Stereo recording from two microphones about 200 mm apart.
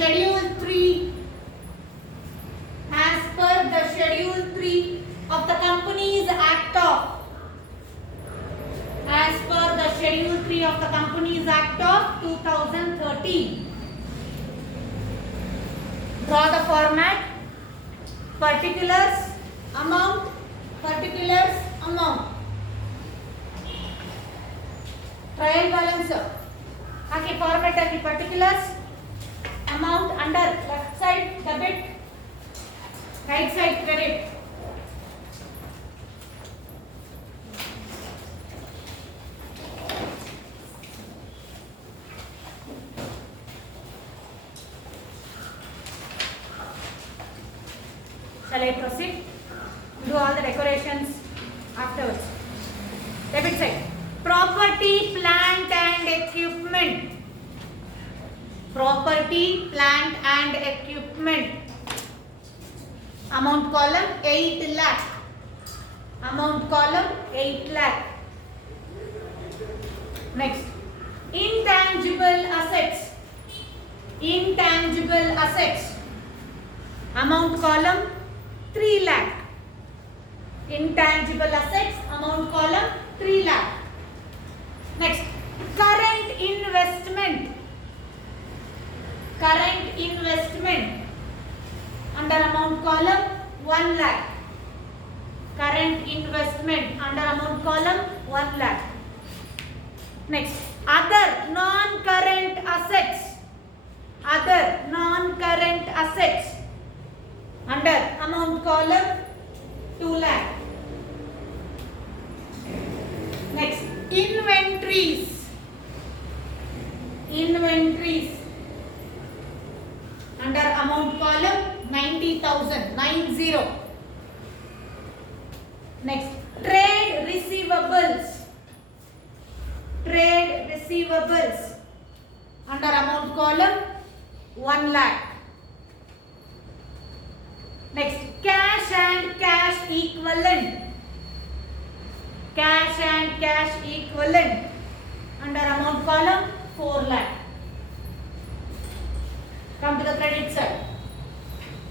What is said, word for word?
Schedule three. As per the Schedule three of the Companies Act of As per the Schedule three of the Companies Act of two thousand thirteen. Draw the format. Particulars, amount, particulars, amount. Trial balance. Okay, format of the particulars, amount under left side debit, right side credit. Shall I proceed? Do all the decorations afterwards. Debit side. Property, plant and equipment. Property, plant and equipment. Amount column eight lakh. Amount column eight lakh. Next. Intangible assets. Intangible assets. Amount column three lakh. Intangible assets, amount column three lakh. Next, current investment. Current investment under amount column one lakh. Current investment under amount column one lakh. Next, other non-current assets. Other non-current assets under amount column two lakh. Next, inventories. Inventories under amount column ninety thousand, nine zero. Next, trade receivables. Trade receivables under amount column one lakh. Next, cash and cash equivalent. Cash and cash equivalent under amount column four lakh. Come to the credit side.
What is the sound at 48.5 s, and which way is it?
A woman's voice, 10° left (ahead or behind).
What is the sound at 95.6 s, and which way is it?
A woman's voice, 5° left (ahead or behind).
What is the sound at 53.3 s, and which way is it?
A woman's voice, 10° left (ahead or behind).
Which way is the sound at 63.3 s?
15° left (ahead or behind).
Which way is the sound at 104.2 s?
5° left (ahead or behind).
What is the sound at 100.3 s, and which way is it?
A woman's voice, 5° left (ahead or behind).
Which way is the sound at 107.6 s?
5° left (ahead or behind).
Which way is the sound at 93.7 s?
15° left (ahead or behind).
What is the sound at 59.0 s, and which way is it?
A woman's voice, centre (ahead or behind).